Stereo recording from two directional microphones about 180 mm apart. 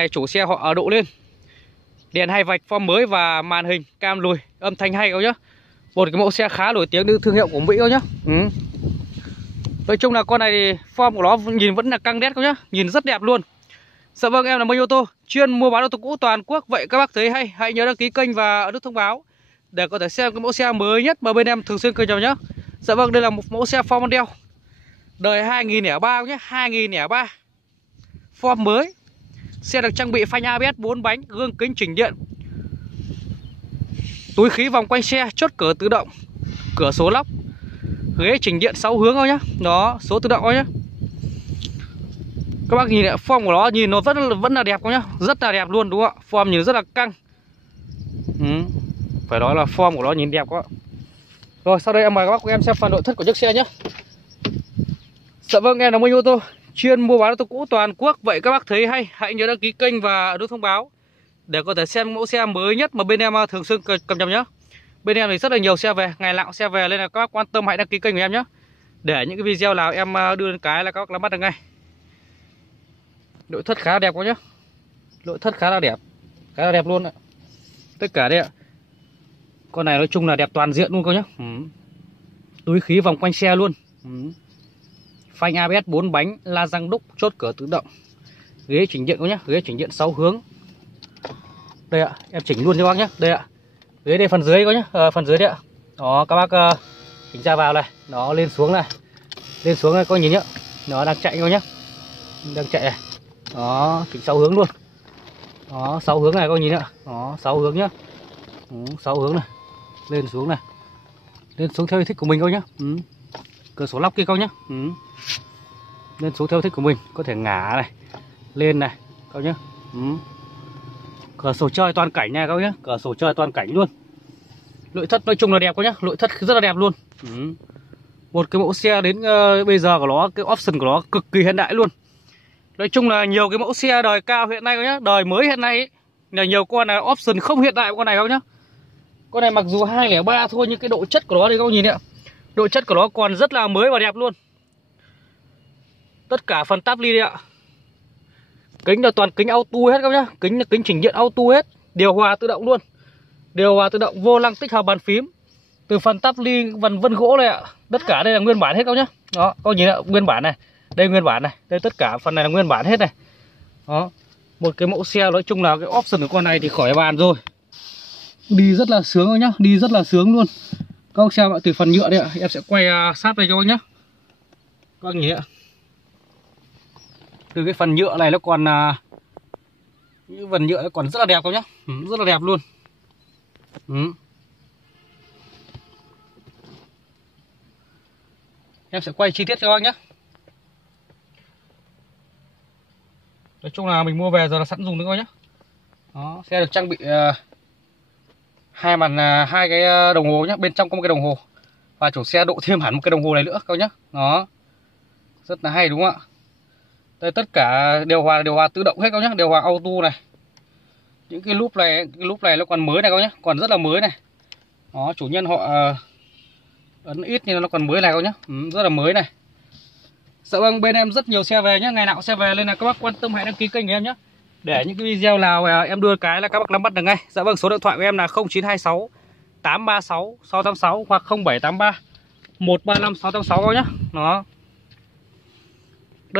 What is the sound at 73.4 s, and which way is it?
Speech, 5° right (ahead or behind).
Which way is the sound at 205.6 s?
10° right (ahead or behind).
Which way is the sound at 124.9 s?
10° right (ahead or behind).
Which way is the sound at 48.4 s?
Centre (ahead or behind).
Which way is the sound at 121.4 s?
15° right (ahead or behind).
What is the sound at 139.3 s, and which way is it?
A man's voice, 20° right (ahead or behind).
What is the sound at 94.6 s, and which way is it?
Speech, 10° right (ahead or behind).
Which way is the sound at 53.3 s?
35° right (ahead or behind).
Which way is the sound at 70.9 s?
5° right (ahead or behind).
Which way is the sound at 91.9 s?
15° right (ahead or behind).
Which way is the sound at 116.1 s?
10° right (ahead or behind).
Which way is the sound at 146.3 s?
5° right (ahead or behind).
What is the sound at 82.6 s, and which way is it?
Speech, 10° right (ahead or behind).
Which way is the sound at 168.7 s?
5° left (ahead or behind).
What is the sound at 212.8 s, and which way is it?
Speech, 15° right (ahead or behind).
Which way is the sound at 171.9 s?
Centre (ahead or behind).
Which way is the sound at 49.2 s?
Centre (ahead or behind).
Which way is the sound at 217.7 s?
15° right (ahead or behind).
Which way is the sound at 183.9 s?
15° right (ahead or behind).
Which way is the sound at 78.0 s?
10° right (ahead or behind).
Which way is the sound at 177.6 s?
15° right (ahead or behind).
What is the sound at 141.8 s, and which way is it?
Speech, 15° right (ahead or behind).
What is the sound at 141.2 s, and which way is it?
Speech, 30° right (ahead or behind).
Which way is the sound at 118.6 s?
15° right (ahead or behind).